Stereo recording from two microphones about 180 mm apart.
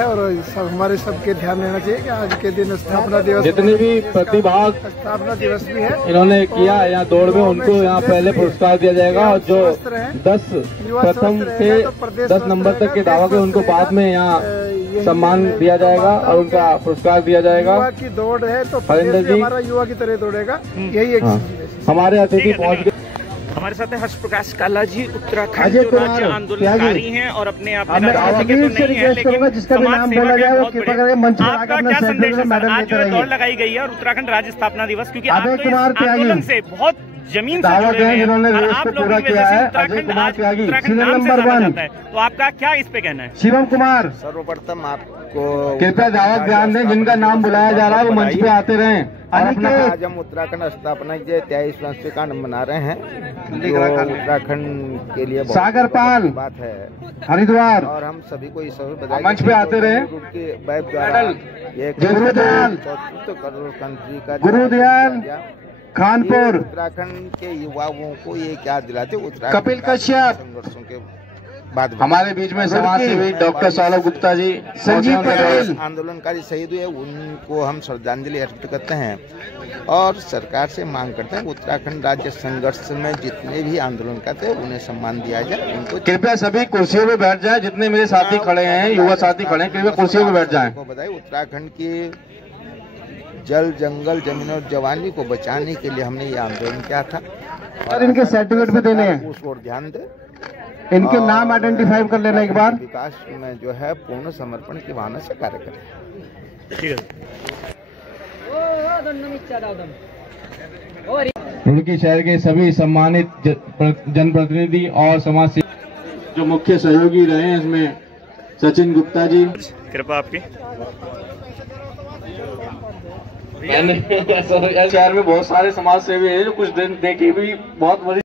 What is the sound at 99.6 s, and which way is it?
Speech, 20° left (ahead or behind).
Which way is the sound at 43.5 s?
20° left (ahead or behind).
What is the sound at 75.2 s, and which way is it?
A man's voice, 15° left (ahead or behind).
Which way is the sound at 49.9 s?
15° left (ahead or behind).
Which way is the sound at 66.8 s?
30° left (ahead or behind).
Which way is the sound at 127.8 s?
20° right (ahead or behind).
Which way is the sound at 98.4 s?
15° left (ahead or behind).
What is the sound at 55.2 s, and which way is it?
A man's voice, 10° left (ahead or behind).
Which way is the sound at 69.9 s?
5° left (ahead or behind).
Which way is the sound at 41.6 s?
10° right (ahead or behind).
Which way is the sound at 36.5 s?
10° right (ahead or behind).